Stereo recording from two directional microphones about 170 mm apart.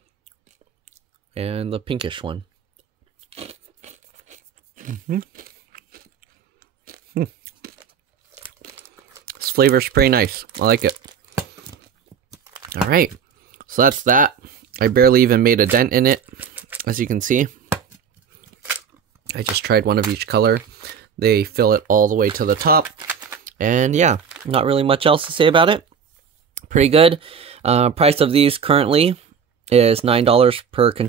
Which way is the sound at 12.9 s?
55° right (ahead or behind).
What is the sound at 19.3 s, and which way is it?
Speech, 70° right (ahead or behind).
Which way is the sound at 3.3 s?
35° right (ahead or behind).